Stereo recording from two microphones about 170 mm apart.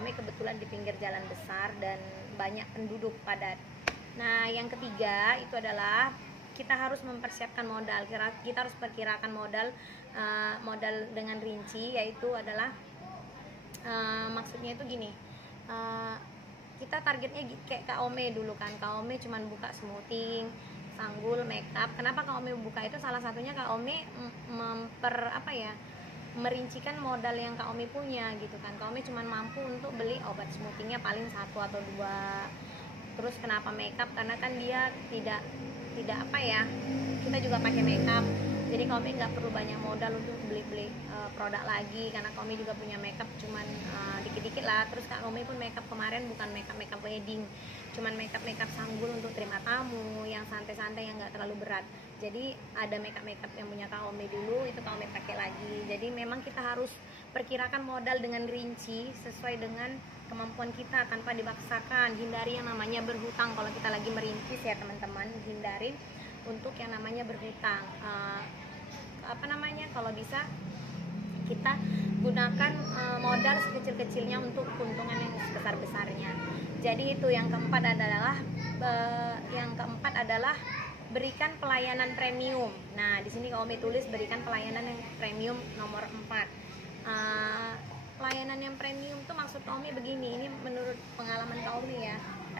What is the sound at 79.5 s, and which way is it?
A woman's voice, 15° right (ahead or behind).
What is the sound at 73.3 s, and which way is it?
A woman's voice, 10° right (ahead or behind).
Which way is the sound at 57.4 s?
5° right (ahead or behind).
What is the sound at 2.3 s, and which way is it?
A woman's voice, 15° right (ahead or behind).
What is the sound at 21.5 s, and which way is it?
A woman's voice, 10° right (ahead or behind).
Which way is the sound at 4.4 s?
15° right (ahead or behind).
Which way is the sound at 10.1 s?
15° right (ahead or behind).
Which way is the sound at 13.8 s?
15° right (ahead or behind).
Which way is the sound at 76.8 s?
10° right (ahead or behind).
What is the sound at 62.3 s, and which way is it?
A woman's voice, 10° right (ahead or behind).